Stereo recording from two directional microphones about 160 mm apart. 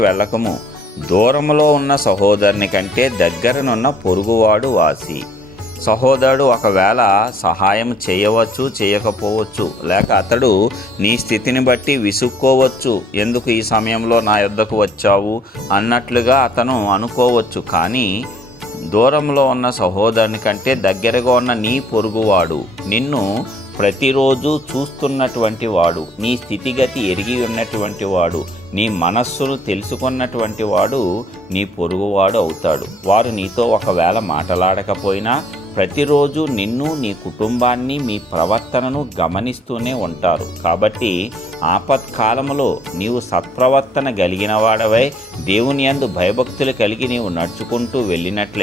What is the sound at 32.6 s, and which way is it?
Speech, 50° left (ahead or behind).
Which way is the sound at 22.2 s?
65° left (ahead or behind).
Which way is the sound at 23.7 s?
45° left (ahead or behind).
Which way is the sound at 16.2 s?
60° left (ahead or behind).